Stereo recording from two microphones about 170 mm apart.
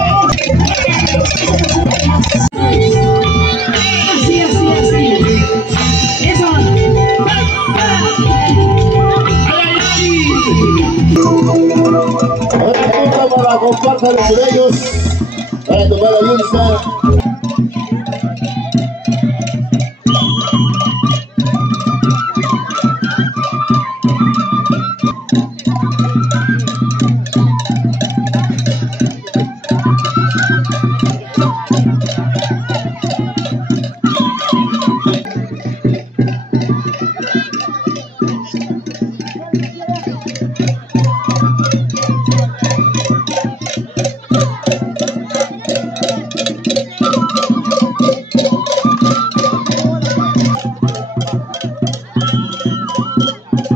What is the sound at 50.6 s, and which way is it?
Music, 20° right (ahead or behind).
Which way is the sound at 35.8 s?
55° right (ahead or behind).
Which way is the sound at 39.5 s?
65° right (ahead or behind).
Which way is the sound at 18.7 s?
20° right (ahead or behind).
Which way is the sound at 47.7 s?
25° left (ahead or behind).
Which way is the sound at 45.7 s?
5° right (ahead or behind).